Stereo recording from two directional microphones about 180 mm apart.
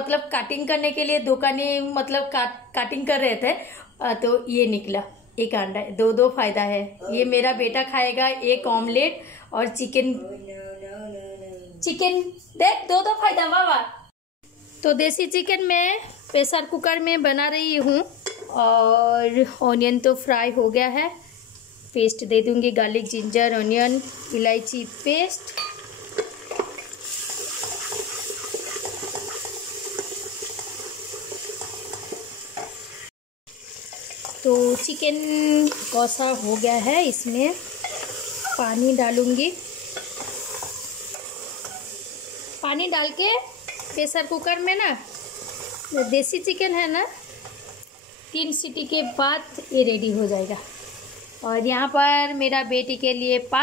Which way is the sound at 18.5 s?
70° left (ahead or behind).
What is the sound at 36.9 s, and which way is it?
Speech, 40° left (ahead or behind).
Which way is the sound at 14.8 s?
45° left (ahead or behind).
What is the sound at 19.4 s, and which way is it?
A woman's voice, 60° left (ahead or behind).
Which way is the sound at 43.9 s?
45° left (ahead or behind).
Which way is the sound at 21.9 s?
35° left (ahead or behind).